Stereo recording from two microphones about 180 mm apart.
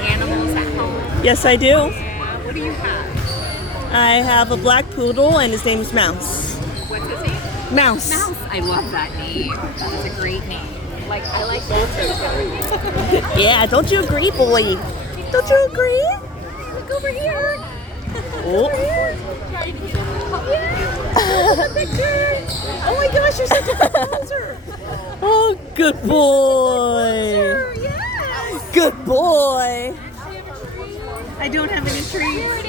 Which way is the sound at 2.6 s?
45° left (ahead or behind).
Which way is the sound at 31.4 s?
65° left (ahead or behind).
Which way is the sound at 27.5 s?
60° left (ahead or behind).